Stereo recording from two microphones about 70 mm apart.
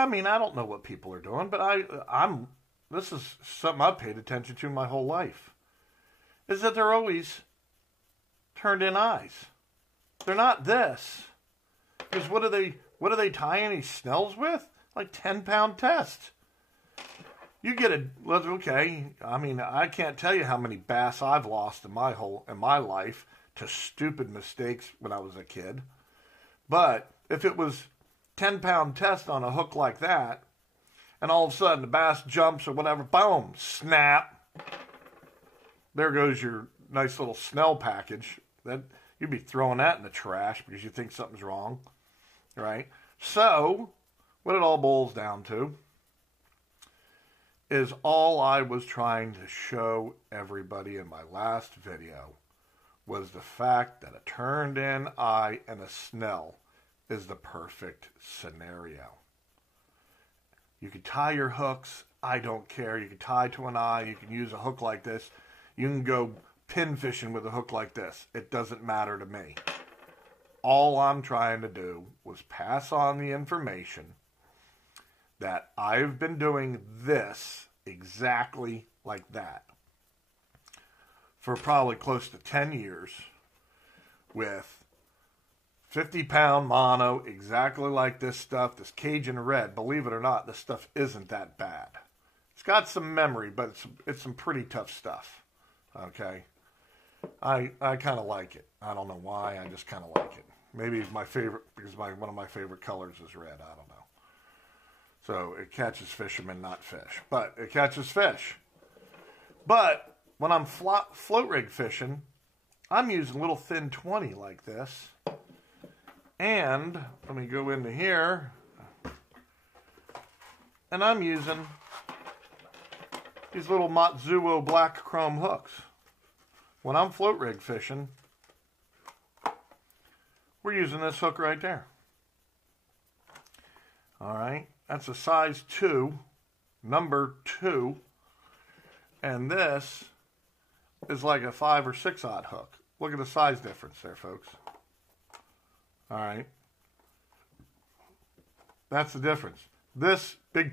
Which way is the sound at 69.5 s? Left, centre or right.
Right.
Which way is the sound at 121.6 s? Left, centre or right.
Right.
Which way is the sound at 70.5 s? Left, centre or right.
Right.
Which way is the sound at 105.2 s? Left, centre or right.
Right.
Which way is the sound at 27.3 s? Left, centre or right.
Right.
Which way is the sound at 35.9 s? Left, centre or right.
Right.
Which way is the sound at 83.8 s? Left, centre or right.
Right.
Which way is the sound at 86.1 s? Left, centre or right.
Right.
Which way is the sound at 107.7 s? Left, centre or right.
Right.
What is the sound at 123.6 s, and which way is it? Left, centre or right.
Speech, right.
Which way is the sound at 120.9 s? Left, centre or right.
Right.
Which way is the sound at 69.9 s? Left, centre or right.
Centre.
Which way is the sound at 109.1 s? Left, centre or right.
Right.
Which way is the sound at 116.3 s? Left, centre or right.
Right.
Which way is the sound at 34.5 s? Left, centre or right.
Right.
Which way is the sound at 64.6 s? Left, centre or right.
Right.